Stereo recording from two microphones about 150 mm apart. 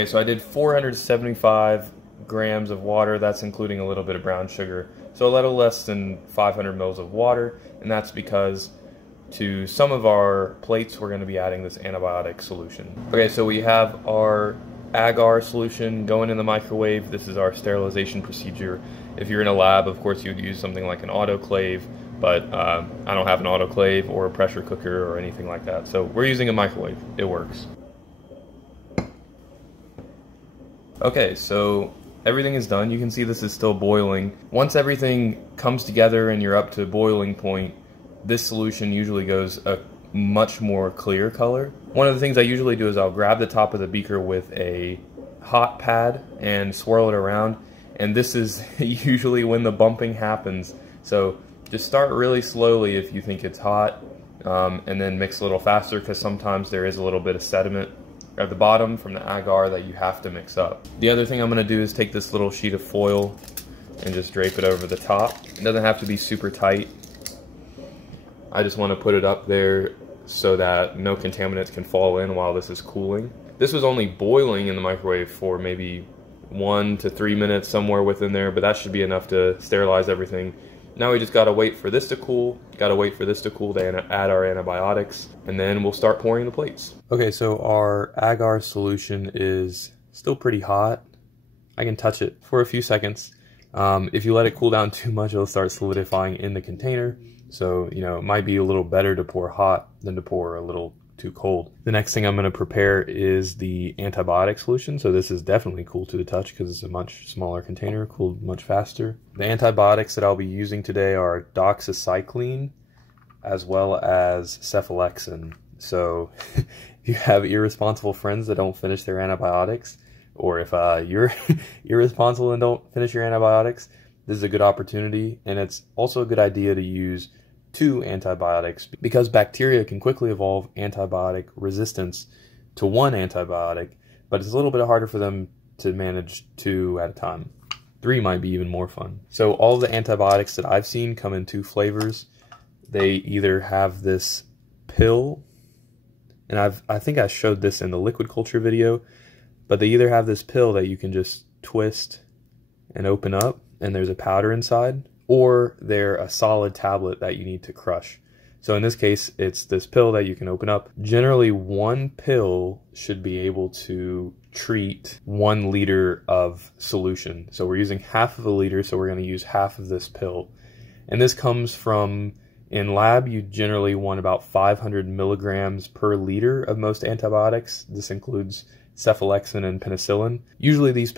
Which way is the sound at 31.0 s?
20° left (ahead or behind).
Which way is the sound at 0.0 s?
30° left (ahead or behind).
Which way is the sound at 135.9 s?
20° left (ahead or behind).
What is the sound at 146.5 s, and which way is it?
Speech, 15° left (ahead or behind).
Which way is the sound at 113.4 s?
25° left (ahead or behind).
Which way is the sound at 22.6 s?
5° left (ahead or behind).